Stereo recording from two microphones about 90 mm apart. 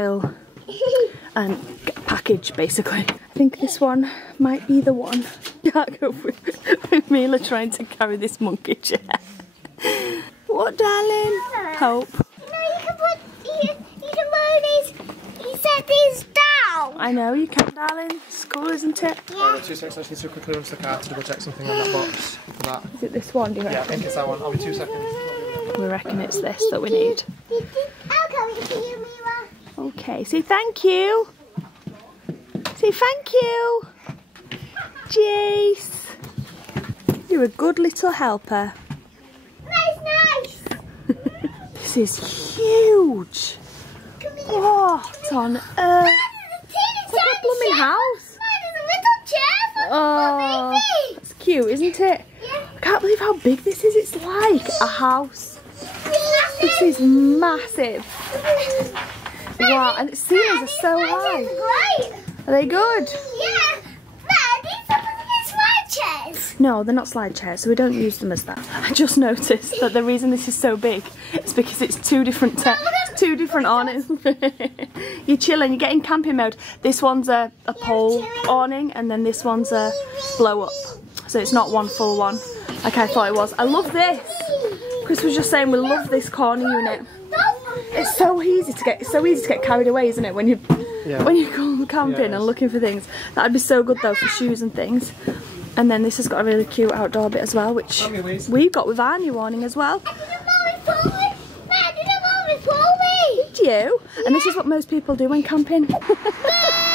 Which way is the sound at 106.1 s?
35° left (ahead or behind).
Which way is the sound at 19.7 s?
35° right (ahead or behind).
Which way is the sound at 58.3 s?
10° right (ahead or behind).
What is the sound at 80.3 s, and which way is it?
A woman's voice, 35° left (ahead or behind).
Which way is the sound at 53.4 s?
Centre (ahead or behind).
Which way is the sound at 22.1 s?
45° right (ahead or behind).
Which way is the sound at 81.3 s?
20° left (ahead or behind).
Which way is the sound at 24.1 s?
25° right (ahead or behind).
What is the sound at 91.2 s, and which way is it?
Speech, 25° left (ahead or behind).